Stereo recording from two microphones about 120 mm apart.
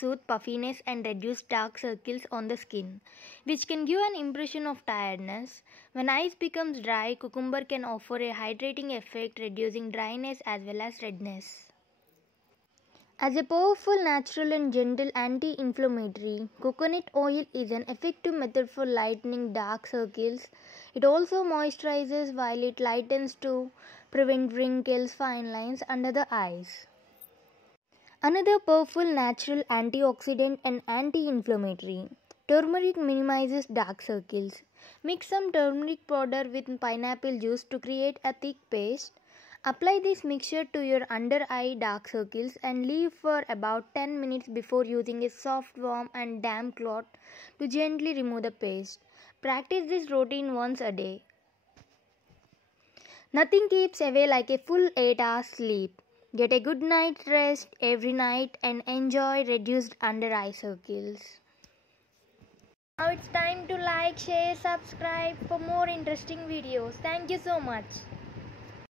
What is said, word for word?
soothe puffiness and reduce dark circles on the skin, which can give an impression of tiredness. When eyes becomes dry, cucumber can offer a hydrating effect, reducing dryness as well as redness. As a powerful, natural and gentle anti-inflammatory, coconut oil is an effective method for lightening dark circles. It also moisturizes while it lightens to prevent wrinkles, fine lines under the eyes. Another powerful natural antioxidant and anti-inflammatory. Turmeric minimizes dark circles. Mix some turmeric powder with pineapple juice to create a thick paste. Apply this mixture to your under eye dark circles and leave for about ten minutes before using a soft, warm and damp cloth to gently remove the paste. Practice this routine once a day. Nothing keeps away like a full eight hours sleep. Get a good night's rest every night and enjoy reduced under eye circles. Now it's time to like, share, subscribe for more interesting videos. Thank you so much.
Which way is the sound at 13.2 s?
25° left (ahead or behind).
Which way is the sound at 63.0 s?
15° left (ahead or behind).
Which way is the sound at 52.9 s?
25° left (ahead or behind).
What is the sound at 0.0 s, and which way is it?
A woman's voice, 15° left (ahead or behind).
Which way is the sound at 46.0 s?
20° left (ahead or behind).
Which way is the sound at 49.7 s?
15° left (ahead or behind).